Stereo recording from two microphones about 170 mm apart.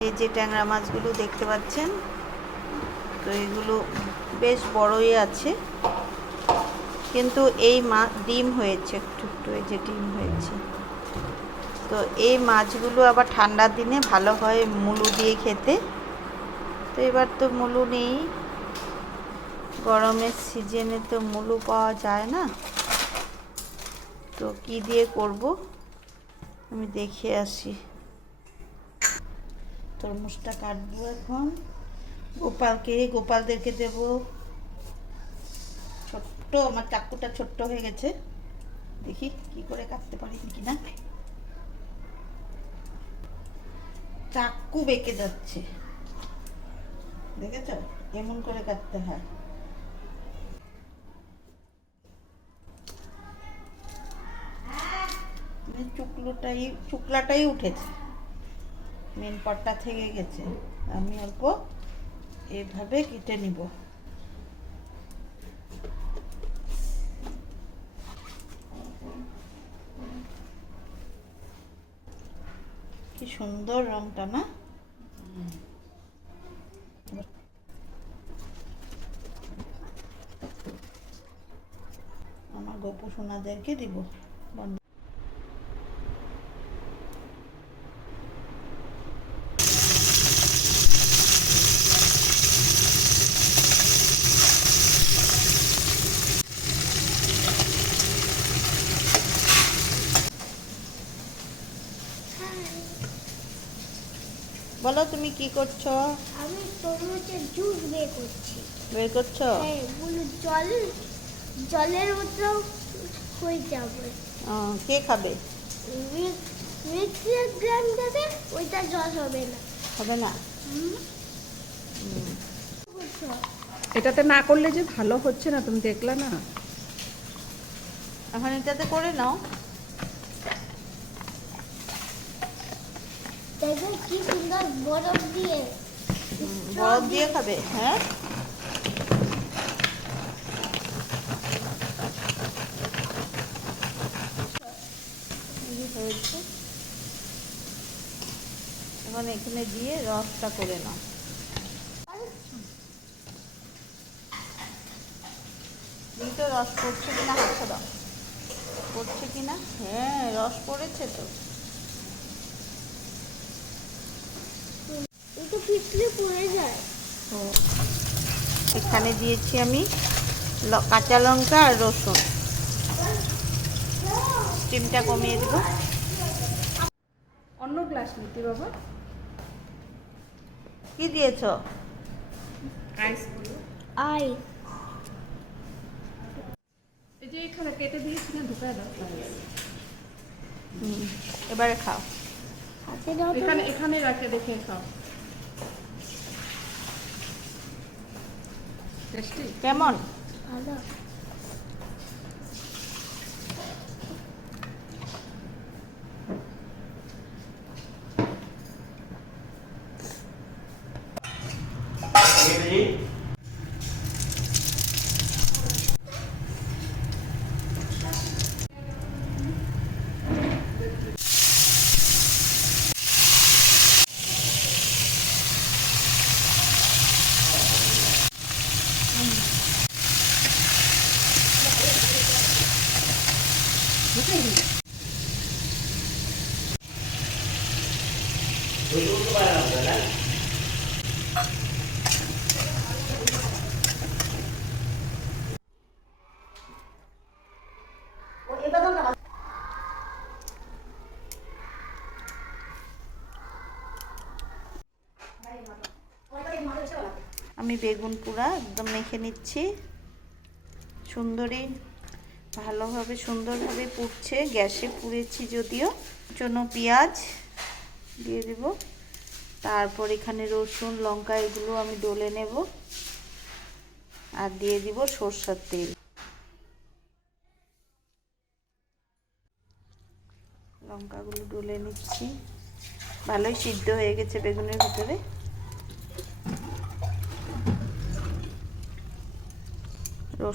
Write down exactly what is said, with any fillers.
এই যে ট্যাংরা মাছগুলো দেখতে পাচ্ছেন, তো এগুলো বেশ বড়ই আছে, কিন্তু এই মাছ ডিম হয়েছে একটু একটু, এই যে ডিম হয়েছে। তো এই মাছগুলো আবার ঠান্ডার দিনে ভালো হয় মুলো দিয়ে খেতে। তো এবার তো মুলো নেই, গরমের সিজনে তো মুলো পাওয়া যায় না, তো কি দিয়ে করব আমি দেখে আসি। তরমুজটা কাটবো এখন, গোপালকে গোপালদেরকে দেব। ছোট্ট আমার চাকুটা ছোট্ট হয়ে গেছে, দেখি কি করে কাটতে পারি কি না। চাকু বেঁকে যাচ্ছে, দেখেছ, এমন করে কাটতে হয়। চুকলোটাই চুকলাটাই উঠেছে, মেন পাটটা থেকে গেছে। আমি অল্প এভাবে কেটে নিব। কি সুন্দর রংটা না, আমার গোপু সোনাদেরকে দিব। বলো তুমি কি করছো? আমি তরমুজের জুস বের করছি। বের করছো? হ্যাঁ, বলো জল জলের মতো হয়ে যাবে। কে খাবে? মিক্সার গ্রাইন্ডারে ওইটা জল হবে না। হবে না? এটাতে না করলে যে ভালো হচ্ছে না, তুমি দেখলা না? এখন এটাতে করে নাও। দেখো কি সুন্দর বরফ দিয়ে, বরফ দিয়ে খাবে। হ্যাঁ, এখন এখানে দিয়ে রসটা করে নাও। তো রস পড়ছে কিনা হাতটা দাও, পড়ছে কিনা? হ্যাঁ, রস পড়েছে তো। এখানে দিয়েছি আমি কাঁচা লঙ্কা আর রসুন। স্টিমটা কমিয়ে দেবো। অন্য গ্লাস নিতে বাবা। কি দিয়েছ? আইস। আই এই যে এখানে কেটে দিয়েছি না, ঢুকায় দাও। হুম, এবারে খাও। এখানে এখানে রাখে দেখে খাও। টেস্টি কেমন? ভালো। আমি বেগুন পুরা একদম মেখে নিচ্ছি। সুন্দরই ভালোভাবে সুন্দরভাবে পুড়ছে, গ্যাসে পুড়েছি যদিও। জন্য পেঁয়াজ দিয়ে দেব, তারপর এখানে রসুন লঙ্কা এগুলো আমি ডলে নেব, আর দিয়ে দিব সরষের তেল। লঙ্কাগুলো ডলে নিচ্ছি। ভালোই সিদ্ধ হয়ে গেছে বেগুনের ভিতরে।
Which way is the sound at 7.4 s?
5° right (ahead or behind).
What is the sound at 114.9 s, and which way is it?
Speech, 20° left (ahead or behind).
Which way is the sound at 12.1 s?
Centre (ahead or behind).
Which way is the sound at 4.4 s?
Centre (ahead or behind).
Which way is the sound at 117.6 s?
Centre (ahead or behind).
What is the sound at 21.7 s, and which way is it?
A woman's voice, 5° right (ahead or behind).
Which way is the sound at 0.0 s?
Centre (ahead or behind).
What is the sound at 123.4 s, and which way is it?
Speech, 5° left (ahead or behind).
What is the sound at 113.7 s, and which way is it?
Speech, centre (ahead or behind).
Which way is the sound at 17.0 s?
Centre (ahead or behind).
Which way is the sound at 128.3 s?
Centre (ahead or behind).